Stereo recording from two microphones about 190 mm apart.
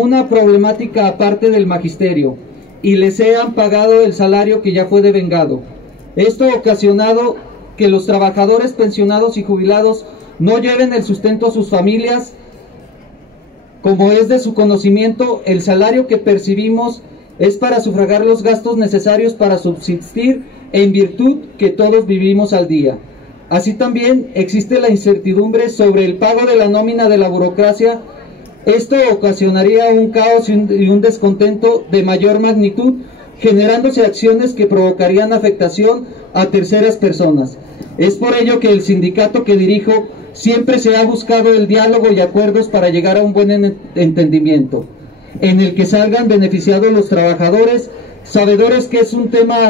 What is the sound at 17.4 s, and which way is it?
A man's voice, 60° left (ahead or behind).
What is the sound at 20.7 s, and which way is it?
A man's voice, 60° left (ahead or behind).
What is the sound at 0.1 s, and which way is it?
Speech, 60° left (ahead or behind).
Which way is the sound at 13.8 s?
60° left (ahead or behind).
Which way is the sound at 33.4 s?
60° left (ahead or behind).